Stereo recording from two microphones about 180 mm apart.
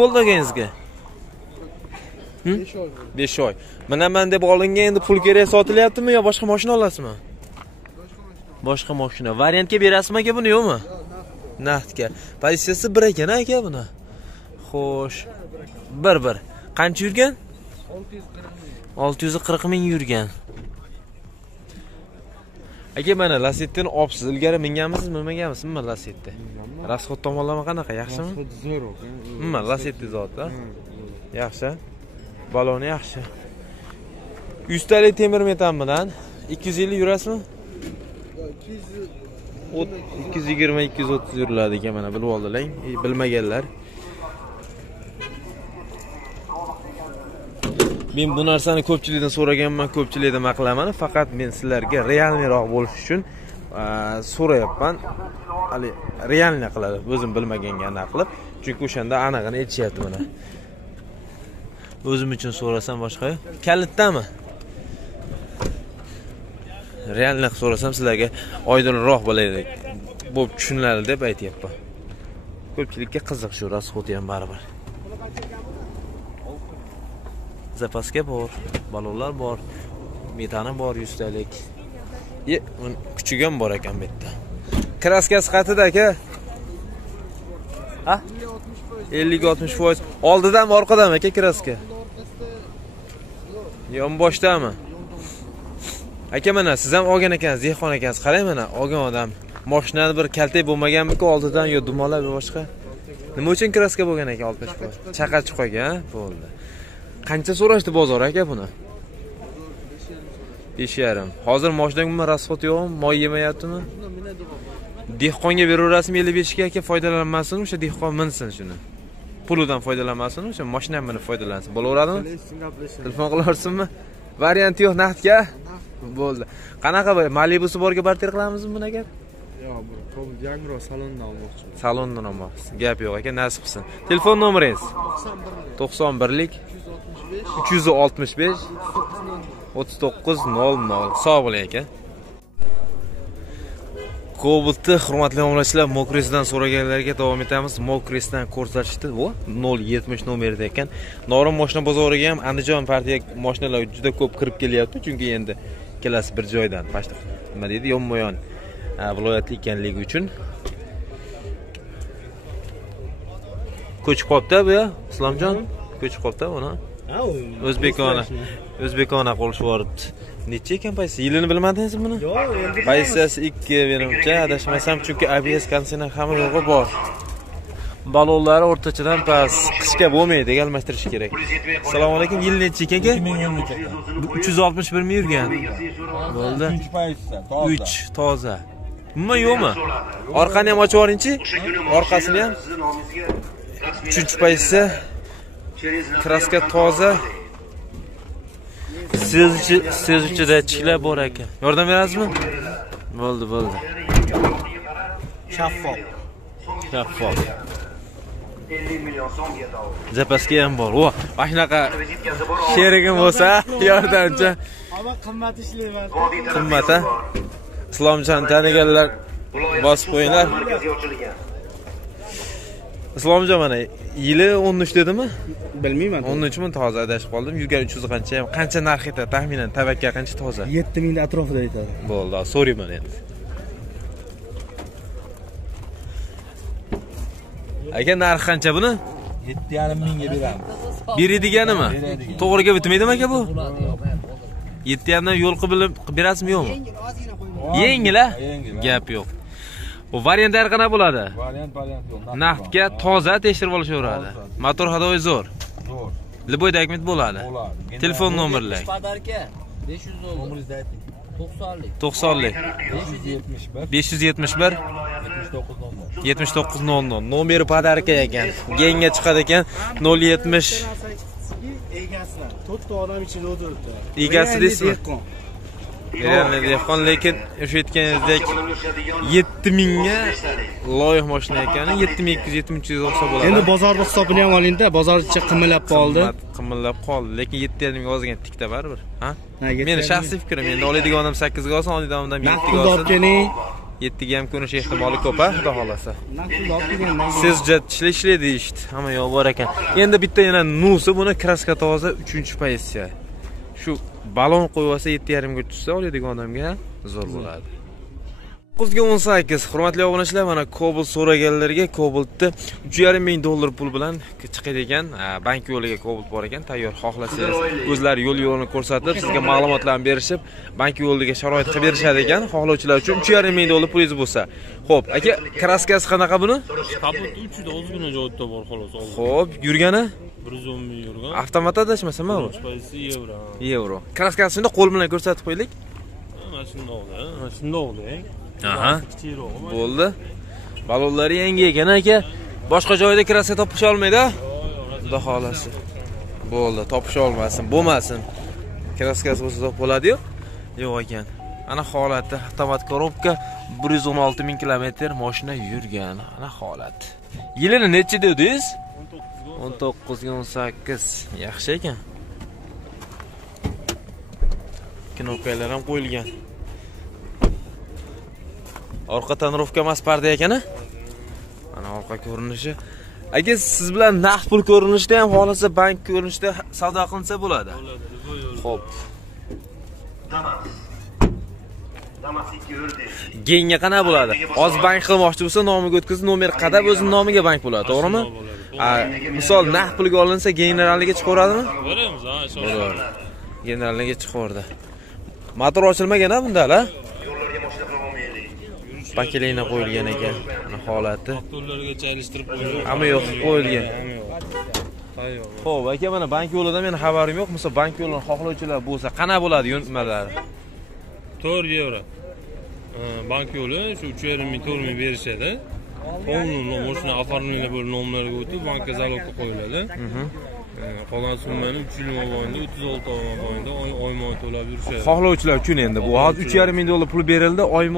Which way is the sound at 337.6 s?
10° left (ahead or behind).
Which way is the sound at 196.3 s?
5° right (ahead or behind).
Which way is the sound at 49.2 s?
15° right (ahead or behind).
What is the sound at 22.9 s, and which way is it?
A man's voice, 15° right (ahead or behind).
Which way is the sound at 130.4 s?
60° right (ahead or behind).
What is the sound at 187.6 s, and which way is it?
Speech, 5° right (ahead or behind).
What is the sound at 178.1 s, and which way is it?
Speech, 25° right (ahead or behind).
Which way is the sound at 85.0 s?
5° right (ahead or behind).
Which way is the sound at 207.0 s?
35° right (ahead or behind).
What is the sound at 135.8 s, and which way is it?
Speech, 25° right (ahead or behind).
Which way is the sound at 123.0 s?
20° right (ahead or behind).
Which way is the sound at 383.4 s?
10° right (ahead or behind).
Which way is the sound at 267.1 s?
30° left (ahead or behind).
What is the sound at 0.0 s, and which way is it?
Speech, 5° right (ahead or behind).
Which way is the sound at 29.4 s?
5° left (ahead or behind).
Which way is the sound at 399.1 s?
5° right (ahead or behind).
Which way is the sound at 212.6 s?
15° right (ahead or behind).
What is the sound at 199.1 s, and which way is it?
A man's voice, 15° right (ahead or behind).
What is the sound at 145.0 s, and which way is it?
Speech, 15° left (ahead or behind).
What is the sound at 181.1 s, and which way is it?
Speech, 70° right (ahead or behind).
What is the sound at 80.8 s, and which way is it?
Speech, 20° left (ahead or behind).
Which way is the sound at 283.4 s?
65° right (ahead or behind).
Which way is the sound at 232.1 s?
10° right (ahead or behind).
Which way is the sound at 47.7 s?
40° right (ahead or behind).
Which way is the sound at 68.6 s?
10° right (ahead or behind).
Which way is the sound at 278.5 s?
40° right (ahead or behind).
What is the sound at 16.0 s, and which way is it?
A man's voice, 15° right (ahead or behind).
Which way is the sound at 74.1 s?
10° right (ahead or behind).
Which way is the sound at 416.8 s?
55° right (ahead or behind).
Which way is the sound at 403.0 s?
10° right (ahead or behind).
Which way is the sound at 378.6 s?
25° right (ahead or behind).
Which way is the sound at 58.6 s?
Centre (ahead or behind).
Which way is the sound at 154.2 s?
25° right (ahead or behind).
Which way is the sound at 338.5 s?
10° right (ahead or behind).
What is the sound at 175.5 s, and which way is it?
Speech, centre (ahead or behind).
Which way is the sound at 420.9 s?
75° right (ahead or behind).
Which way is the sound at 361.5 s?
15° right (ahead or behind).